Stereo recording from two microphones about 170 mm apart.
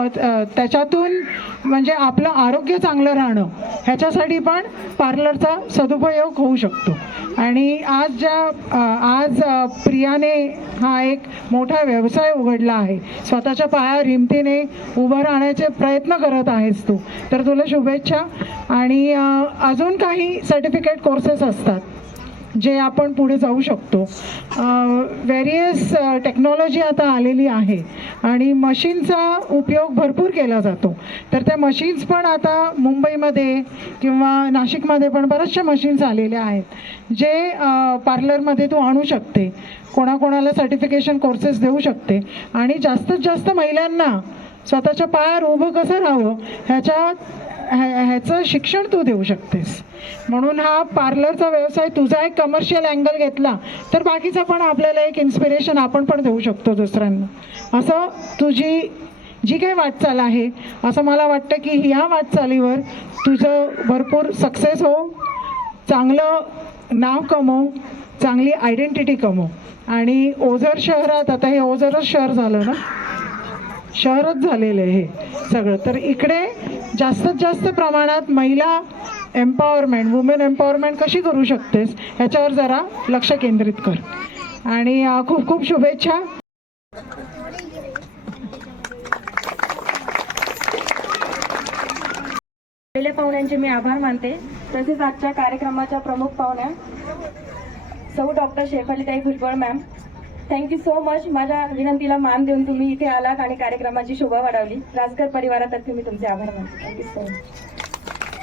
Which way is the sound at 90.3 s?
55° right (ahead or behind).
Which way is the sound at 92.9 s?
90° right.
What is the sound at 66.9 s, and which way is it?
A man's voice, 55° right (ahead or behind).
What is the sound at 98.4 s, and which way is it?
Speech, 75° right (ahead or behind).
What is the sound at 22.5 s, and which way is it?
A woman's voice, 65° right (ahead or behind).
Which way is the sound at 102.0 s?
70° right (ahead or behind).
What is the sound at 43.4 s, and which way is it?
Speech, 60° right (ahead or behind).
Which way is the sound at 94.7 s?
70° right (ahead or behind).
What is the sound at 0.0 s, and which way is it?
Speech, 55° right (ahead or behind).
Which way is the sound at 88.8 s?
20° left (ahead or behind).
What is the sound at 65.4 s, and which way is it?
Cat, 55° right (ahead or behind).